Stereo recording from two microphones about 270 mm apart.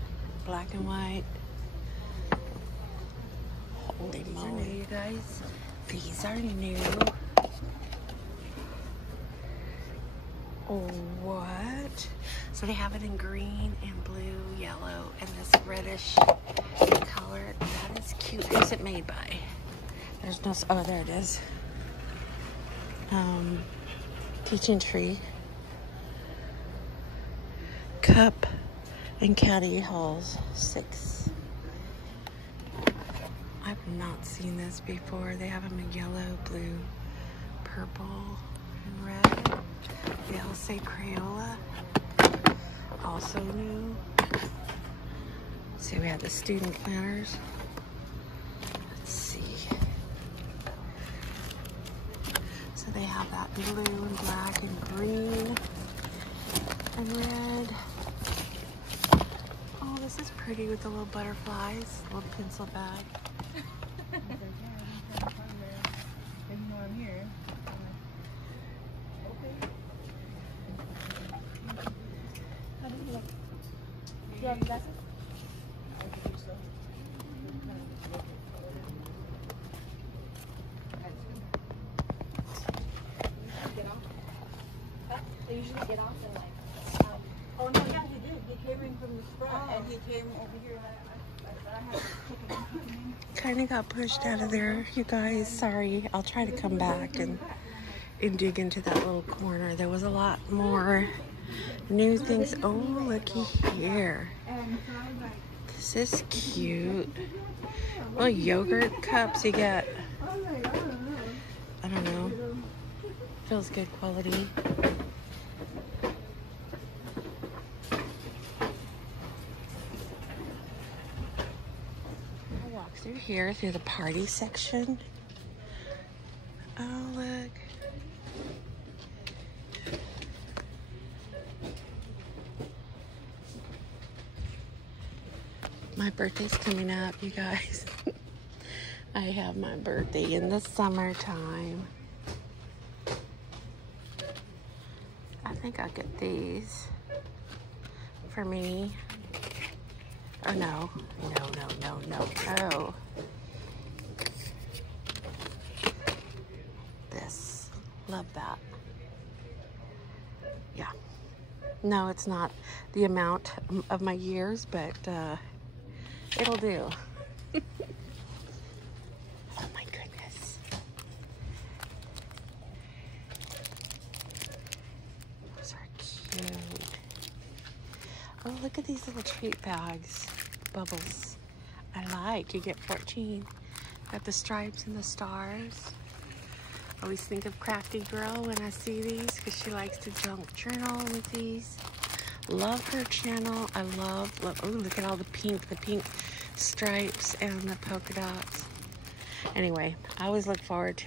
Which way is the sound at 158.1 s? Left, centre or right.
Centre.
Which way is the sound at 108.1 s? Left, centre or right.
Centre.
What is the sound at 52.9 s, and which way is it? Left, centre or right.
Music, centre.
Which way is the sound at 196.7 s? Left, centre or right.
Centre.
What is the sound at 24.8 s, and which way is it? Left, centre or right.
Speech, centre.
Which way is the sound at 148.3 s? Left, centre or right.
Centre.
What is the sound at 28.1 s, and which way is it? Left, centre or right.
Speech, left.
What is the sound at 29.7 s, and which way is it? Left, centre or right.
Speech, centre.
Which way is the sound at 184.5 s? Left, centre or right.
Centre.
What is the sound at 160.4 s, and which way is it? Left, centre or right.
Music, right.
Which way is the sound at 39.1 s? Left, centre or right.
Centre.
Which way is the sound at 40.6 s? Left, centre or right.
Centre.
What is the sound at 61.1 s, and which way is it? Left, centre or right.
Speech, centre.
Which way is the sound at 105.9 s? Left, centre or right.
Centre.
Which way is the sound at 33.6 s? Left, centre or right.
Centre.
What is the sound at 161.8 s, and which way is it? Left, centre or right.
A woman's voice, centre.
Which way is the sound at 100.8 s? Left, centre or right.
Centre.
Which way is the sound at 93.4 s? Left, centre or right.
Centre.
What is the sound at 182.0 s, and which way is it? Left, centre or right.
Speech, centre.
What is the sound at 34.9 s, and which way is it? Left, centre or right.
Speech, centre.